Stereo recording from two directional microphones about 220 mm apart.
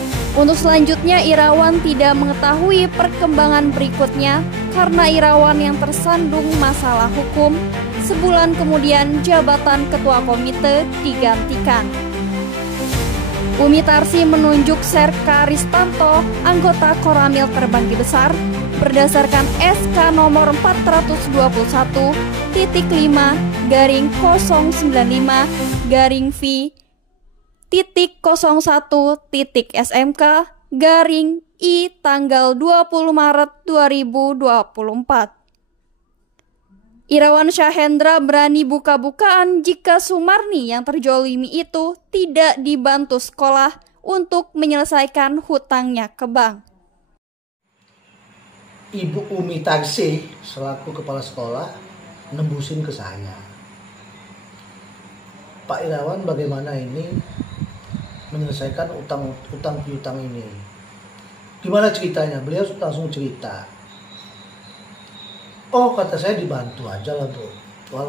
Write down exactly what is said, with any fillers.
Untuk selanjutnya, Irawan tidak mengetahui perkembangan berikutnya karena Irawan yang tersandung masalah hukum. Sebulan kemudian jabatan ketua komite digantikan. Umi Tarsi menunjuk Serka Ristanto, anggota Koramil Terbanggi Besar, berdasarkan S K nomor empat ratus dua puluh satu titik lima garing nol sembilan lima garing V titik nol satu titik S M K garing I tanggal dua puluh Maret dua ribu dua puluh empat. Irawan Syahendra berani buka-bukaan jika Sumarni yang terjolimi itu tidak dibantu sekolah untuk menyelesaikan hutangnya ke bank. Ibu Umi Tarsi selaku kepala sekolah nembusin ke saya, Pak Irawan, bagaimana ini menyelesaikan utang utang piutang ini? Gimana ceritanya? Beliau langsung cerita. Oh, kata saya, dibantu aja lah, Bu.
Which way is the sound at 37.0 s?
40° right (ahead or behind).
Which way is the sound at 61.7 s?
5° left (ahead or behind).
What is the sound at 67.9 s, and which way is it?
Speech, 10° left (ahead or behind).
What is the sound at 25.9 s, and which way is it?
A woman's voice, 40° right (ahead or behind).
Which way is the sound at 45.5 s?
40° right (ahead or behind).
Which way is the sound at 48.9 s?
5° left (ahead or behind).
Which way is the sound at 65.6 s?
5° left (ahead or behind).